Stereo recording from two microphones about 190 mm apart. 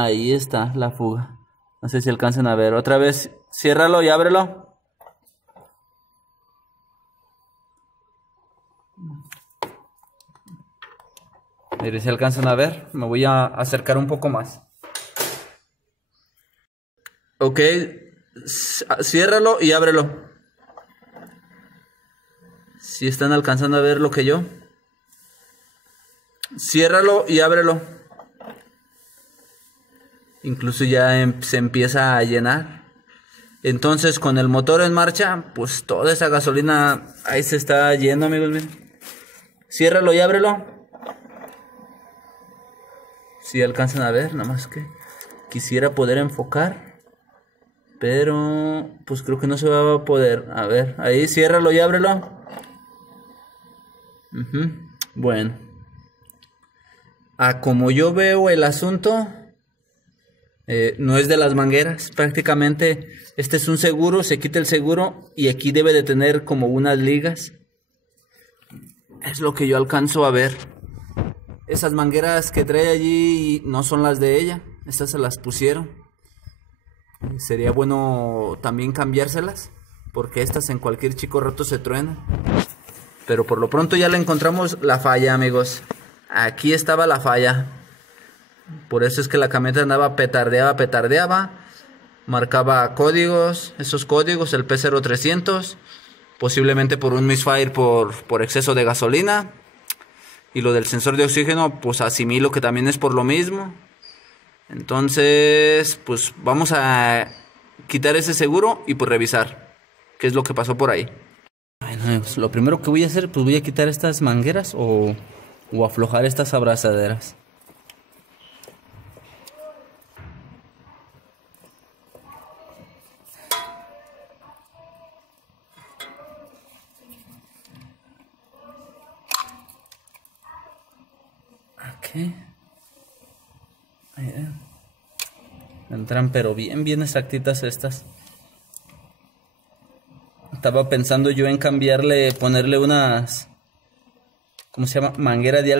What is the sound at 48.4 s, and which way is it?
Speech, 25° right (ahead or behind).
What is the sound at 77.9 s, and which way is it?
Speech, 55° right (ahead or behind).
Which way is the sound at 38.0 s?
5° left (ahead or behind).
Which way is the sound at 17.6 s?
10° right (ahead or behind).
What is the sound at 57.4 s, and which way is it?
Speech, 30° right (ahead or behind).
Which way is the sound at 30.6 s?
10° right (ahead or behind).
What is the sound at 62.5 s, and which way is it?
A man's voice, 25° right (ahead or behind).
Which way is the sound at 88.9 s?
15° right (ahead or behind).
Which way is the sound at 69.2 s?
10° right (ahead or behind).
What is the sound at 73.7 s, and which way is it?
Speech, 80° right.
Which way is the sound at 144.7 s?
60° right (ahead or behind).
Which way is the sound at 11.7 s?
10° right (ahead or behind).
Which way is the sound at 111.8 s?
50° right (ahead or behind).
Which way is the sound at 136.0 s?
60° right (ahead or behind).